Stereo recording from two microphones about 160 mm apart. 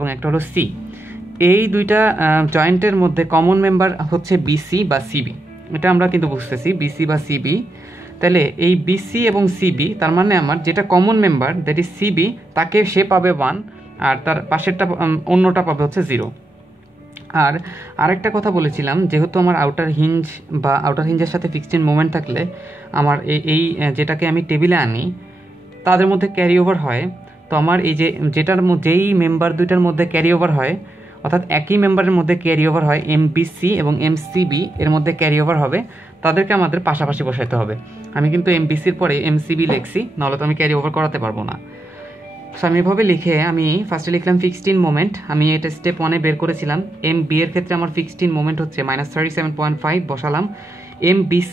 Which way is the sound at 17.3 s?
15° right (ahead or behind).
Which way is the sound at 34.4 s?
25° right (ahead or behind).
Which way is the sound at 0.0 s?
15° right (ahead or behind).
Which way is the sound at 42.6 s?
15° right (ahead or behind).